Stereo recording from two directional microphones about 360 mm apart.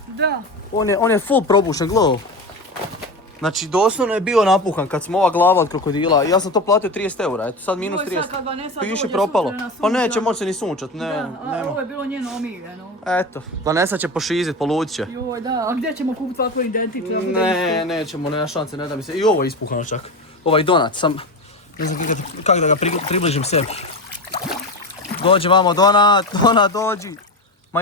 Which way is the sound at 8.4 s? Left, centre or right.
Centre.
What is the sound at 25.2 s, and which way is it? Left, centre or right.
Speech, centre.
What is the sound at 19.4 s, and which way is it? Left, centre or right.
Speech, left.